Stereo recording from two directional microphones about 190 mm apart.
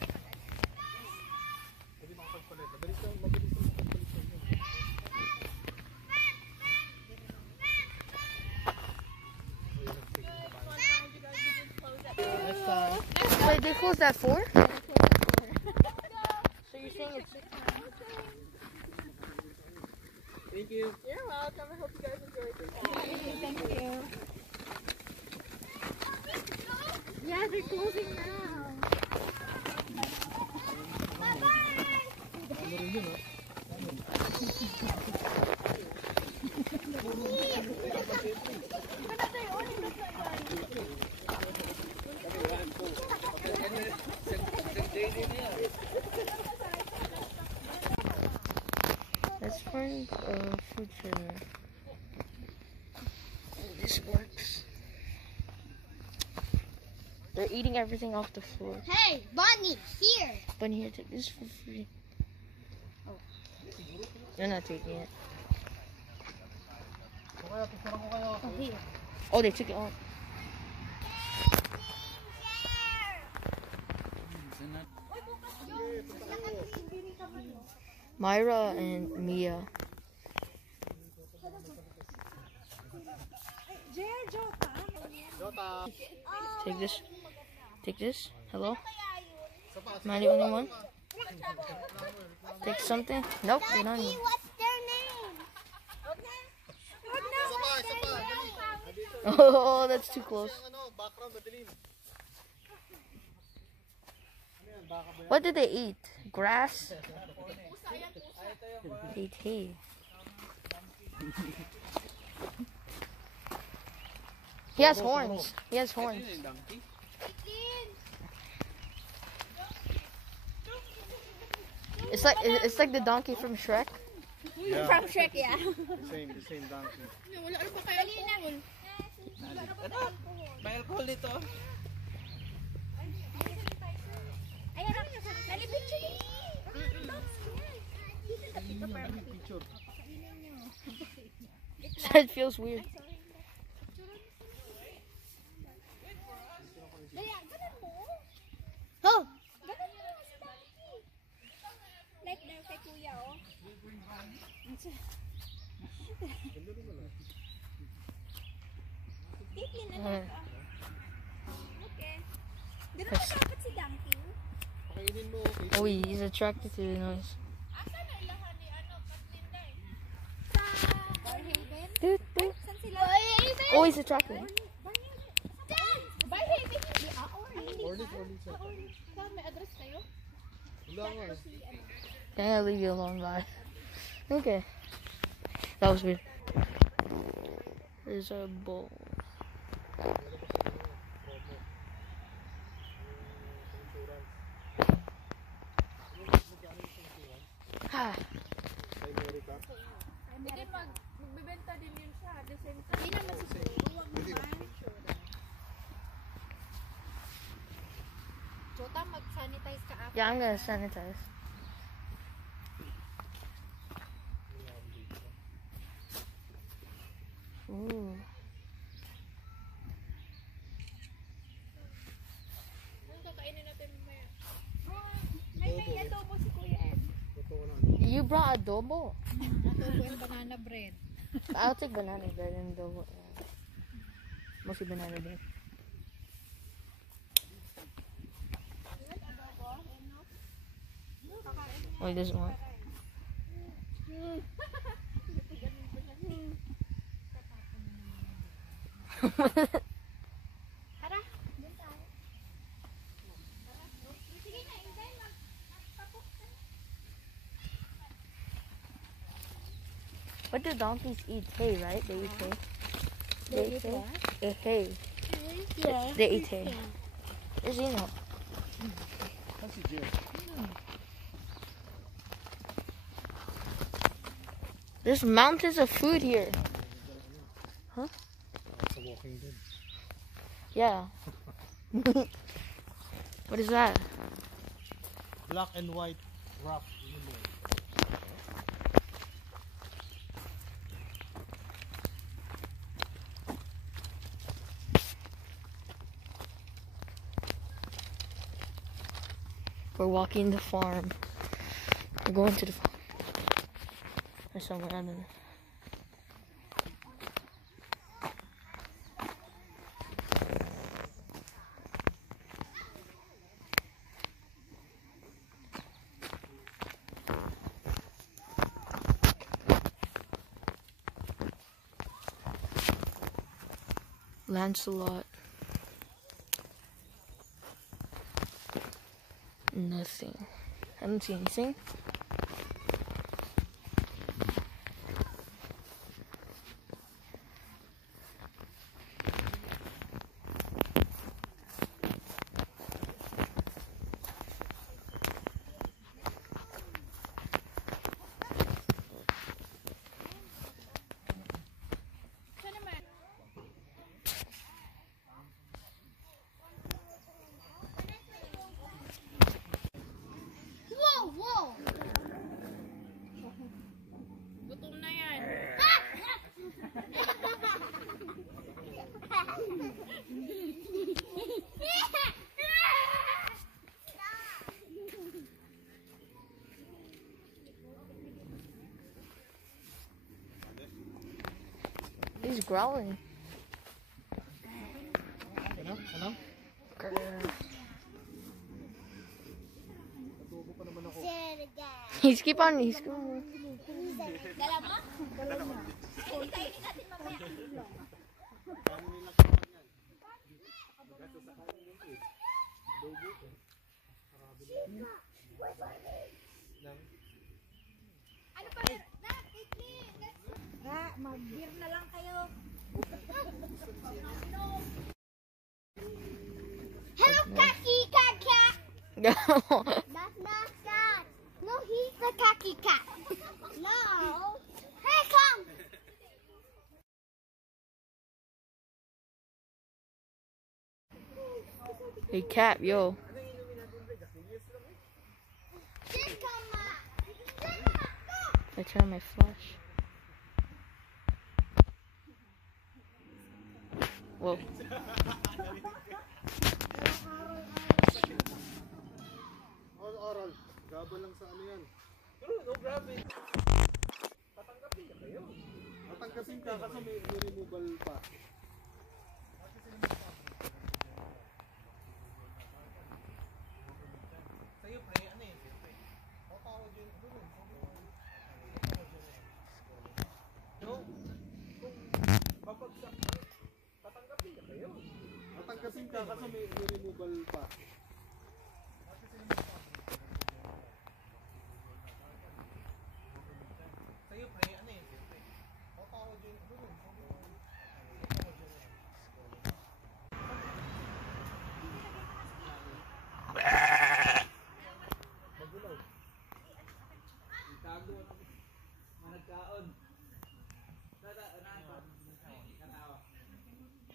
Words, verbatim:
Pwede makapagpalit. Mabilis lang, mabilis lang makapagpalit sa inyo. Wait, they closed at four? So you're saying it's... Thank you. You're welcome. I hope you guys enjoyed this. Thank you. Yeah, they're closing now. Let's find a uh, food trailer. This works. They're eating everything off the floor. Hey, Bonnie, here. Bonnie, here, take this for free. Oh. You're not taking it. Oh, here. Oh, they took it off. Myra and Mia. Take this. Take this. Hello? Am I the only one? Take something? Nope, you're not. What's their name? Oh, that's too close. What did they eat? Grass? They ate hay. He has horns. He has horns. It's like it's like the donkey from Shrek. Yeah. From Shrek, yeah. The same, the same donkey. May alcohol dito. That feels weird. Oh. Mm. Oh, he's attracted to the noise. Dude, dude. Oh, he's attracted. Can I leave you alone, bye? Okay. That was weird. There's a bowl. Ah. Yeah, I'm gonna sanitize. Ooh. You brought adobo? Adobo and banana bread. I'll take banana bread and adobo. Mostly banana bread. Oh, he doesn't want. Sige na, Inday, magpapok ka na. What do donkeys eat? Hay, right? They eat hay. They, they eat hay? Eh, hay. Yeah. They eat hay. Is he not? That's a deer. There's mountains of food here. Huh? That's a Walking Dead. Yeah. What is that? Black and white rock. We're walking the farm. We're going to the farm. Or somewhere, I don't know. Lancelot. Nothing. I don't see anything. He's growling. Ano? Ano? He's keep on. He's going. Mag-beer na lang kayo. Hello, Kaki Cat Cat. No. That's not cat. No, he's the Kaki Cat. No. Hey, come. Hey, Cap, yo. I turn my flash. Whoa. All oral. Gaba lang sa ano yan. Pero no grabe. Tatanggapin ka kayo. Tatanggapin ka kasi may, may removal pa. Sa'yo pre, ano yun? Papawad yun. No? Kung papagsak ka, tatanggapin ka kayo. Tatanggapin ka kasi may, may removal pa. Sa'yo pre, ano yun? Papawad yun. Magulaw. Itago ang managkaon. Tada, unahan pa. Katawa.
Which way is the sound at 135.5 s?
15° left (ahead or behind).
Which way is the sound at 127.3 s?
55° left (ahead or behind).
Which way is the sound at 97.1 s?
10° left (ahead or behind).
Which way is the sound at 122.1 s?
5° right (ahead or behind).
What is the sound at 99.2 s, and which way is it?
A woman's voice, 10° right (ahead or behind).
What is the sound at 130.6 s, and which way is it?
Speech, 40° left (ahead or behind).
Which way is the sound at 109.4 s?
10° right (ahead or behind).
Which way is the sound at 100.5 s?
25° left (ahead or behind).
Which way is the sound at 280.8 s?
10° left (ahead or behind).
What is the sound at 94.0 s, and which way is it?
A child's voice, 30° left (ahead or behind).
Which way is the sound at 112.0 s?
Centre (ahead or behind).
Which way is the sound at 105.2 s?
5° right (ahead or behind).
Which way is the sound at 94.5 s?
15° left (ahead or behind).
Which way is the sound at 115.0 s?
5° left (ahead or behind).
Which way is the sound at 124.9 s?
50° right (ahead or behind).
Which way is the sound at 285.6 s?
30° left (ahead or behind).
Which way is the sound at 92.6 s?
Centre (ahead or behind).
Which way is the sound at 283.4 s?
5° right (ahead or behind).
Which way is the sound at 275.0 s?
Centre (ahead or behind).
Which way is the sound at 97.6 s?
25° left (ahead or behind).